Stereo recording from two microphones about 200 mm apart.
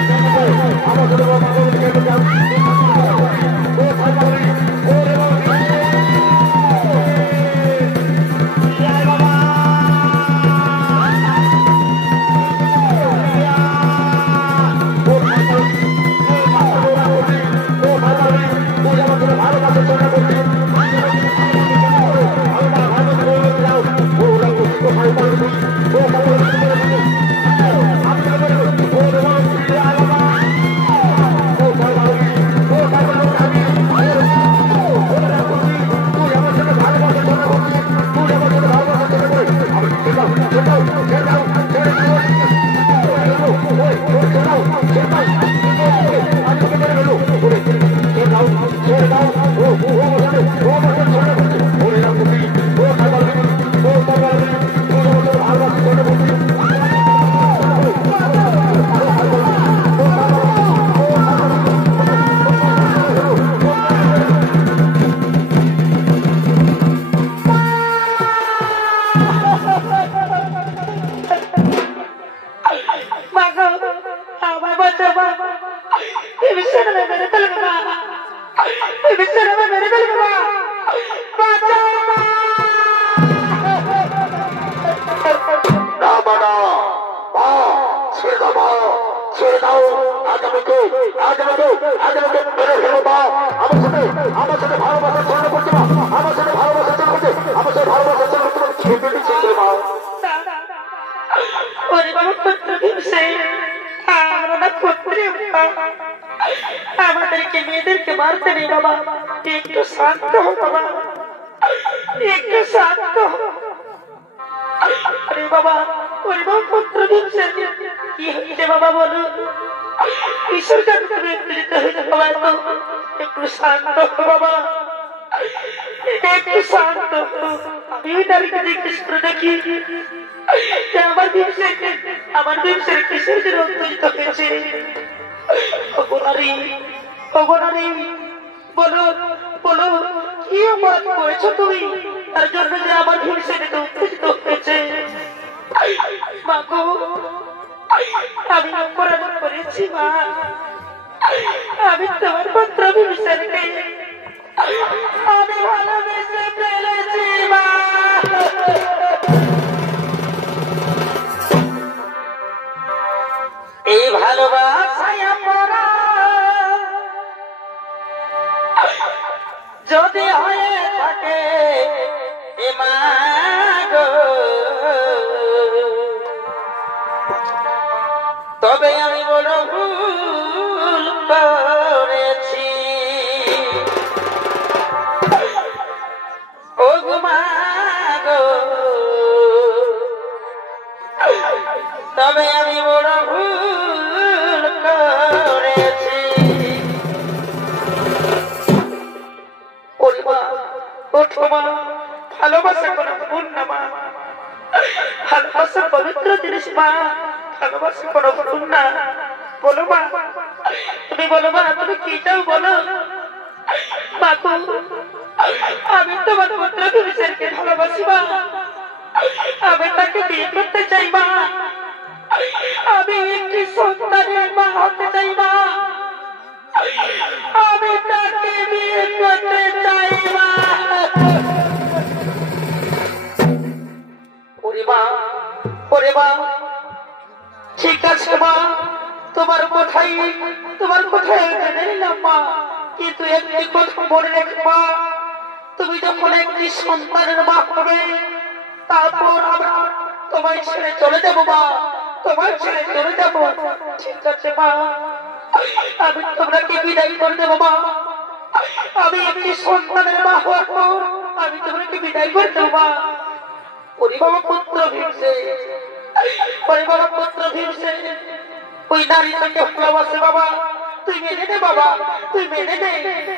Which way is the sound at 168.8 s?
10° right (ahead or behind).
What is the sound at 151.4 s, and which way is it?
Speech, 10° right (ahead or behind).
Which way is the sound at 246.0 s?
20° right (ahead or behind).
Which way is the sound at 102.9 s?
5° right (ahead or behind).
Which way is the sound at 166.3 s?
10° right (ahead or behind).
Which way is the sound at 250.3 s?
20° right (ahead or behind).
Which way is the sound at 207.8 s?
5° right (ahead or behind).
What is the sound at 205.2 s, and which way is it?
Music, 5° right (ahead or behind).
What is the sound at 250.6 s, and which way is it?
Speech, 20° right (ahead or behind).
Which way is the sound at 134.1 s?
20° right (ahead or behind).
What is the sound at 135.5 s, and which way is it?
Chuckle, 20° right (ahead or behind).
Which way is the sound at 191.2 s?
10° right (ahead or behind).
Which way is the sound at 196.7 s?
35° left (ahead or behind).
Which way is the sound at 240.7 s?
20° right (ahead or behind).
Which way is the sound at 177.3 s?
55° left (ahead or behind).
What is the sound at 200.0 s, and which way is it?
Music, 5° right (ahead or behind).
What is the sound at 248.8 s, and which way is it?
A man's voice, 20° right (ahead or behind).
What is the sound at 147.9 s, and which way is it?
Music, 10° right (ahead or behind).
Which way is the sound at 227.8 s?
10° right (ahead or behind).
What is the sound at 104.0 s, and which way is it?
Brass instrument, 5° right (ahead or behind).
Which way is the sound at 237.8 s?
20° right (ahead or behind).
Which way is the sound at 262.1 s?
20° right (ahead or behind).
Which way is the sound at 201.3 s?
5° right (ahead or behind).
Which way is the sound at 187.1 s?
10° right (ahead or behind).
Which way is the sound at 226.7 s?
10° right (ahead or behind).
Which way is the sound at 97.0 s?
25° right (ahead or behind).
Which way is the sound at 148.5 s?
10° right (ahead or behind).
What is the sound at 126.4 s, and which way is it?
Speech, 10° right (ahead or behind).